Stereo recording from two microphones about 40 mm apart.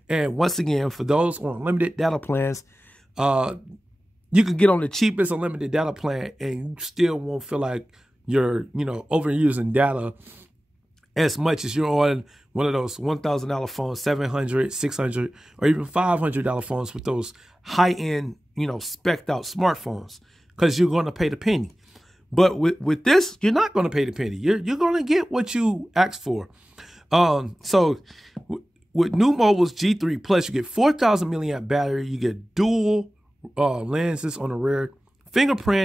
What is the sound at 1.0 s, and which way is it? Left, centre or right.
Speech, right.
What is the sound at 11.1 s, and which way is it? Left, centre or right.
Speech, centre.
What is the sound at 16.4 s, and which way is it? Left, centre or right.
Speech, right.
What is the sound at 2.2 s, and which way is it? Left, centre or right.
Speech, left.